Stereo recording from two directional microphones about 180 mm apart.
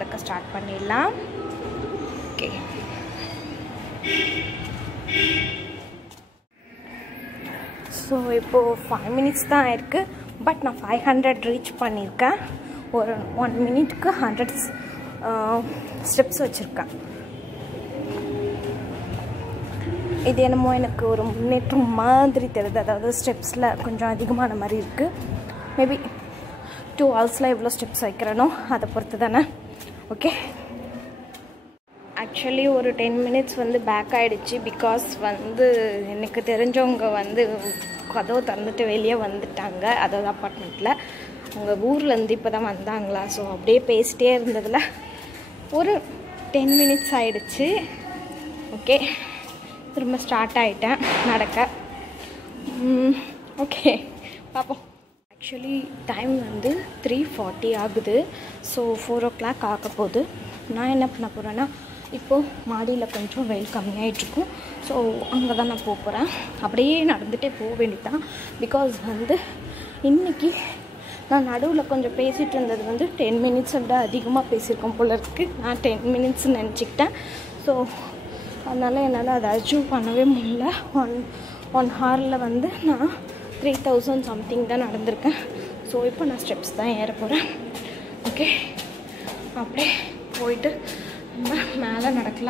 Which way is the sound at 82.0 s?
5° right (ahead or behind).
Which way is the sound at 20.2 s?
10° right (ahead or behind).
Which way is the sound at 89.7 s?
5° right (ahead or behind).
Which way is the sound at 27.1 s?
5° right (ahead or behind).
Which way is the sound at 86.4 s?
10° right (ahead or behind).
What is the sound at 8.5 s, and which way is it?
A woman's voice, 10° right (ahead or behind).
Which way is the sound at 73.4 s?
25° right (ahead or behind).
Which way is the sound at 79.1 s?
10° right (ahead or behind).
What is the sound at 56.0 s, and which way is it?
A woman's voice, 5° right (ahead or behind).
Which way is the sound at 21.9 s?
5° right (ahead or behind).